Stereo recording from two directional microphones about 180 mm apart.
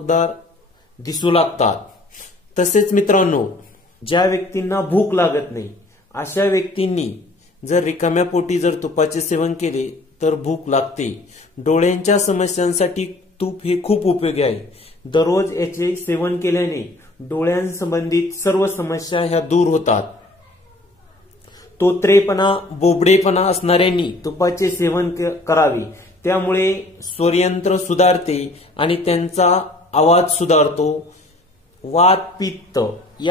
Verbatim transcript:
दिसू लागतात. तसेच मित्रांनो, ज्या व्यक्तींना भूक लागत नाही अशा व्यक्तींनी जर रिकाम्या पोटी जर तुपाचे सेवन केले तर भूक लागते. डोळ्यांच्या समस्यांसाठी तूप हे खूप उपयोगी आहे. दररोज याचे सेवन केल्याने डोळ्यांसंबंधित सर्व समस्या ह्या दूर होतात. तोत्रेपणा, बोबडेपणा असणाऱ्यांनी तुपाचे सेवन करावे. त्यामुळे स्वरयंत्र सुधारते आणि त्यांचा आवाज सुधारतो. वात, पित्त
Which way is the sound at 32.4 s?
20° left (ahead or behind).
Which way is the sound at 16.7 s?
15° left (ahead or behind).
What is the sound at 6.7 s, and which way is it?
Speech, 35° left (ahead or behind).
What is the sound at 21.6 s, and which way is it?
Speech, 15° left (ahead or behind).